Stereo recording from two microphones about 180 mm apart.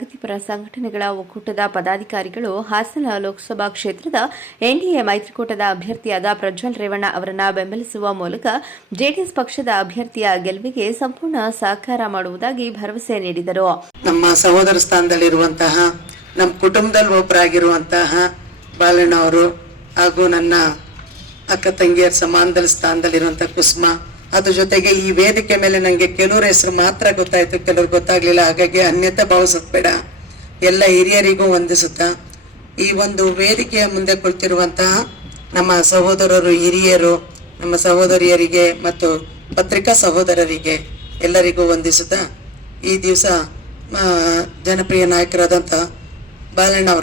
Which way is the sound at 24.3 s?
70° right (ahead or behind).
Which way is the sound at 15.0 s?
70° right (ahead or behind).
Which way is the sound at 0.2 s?
10° right (ahead or behind).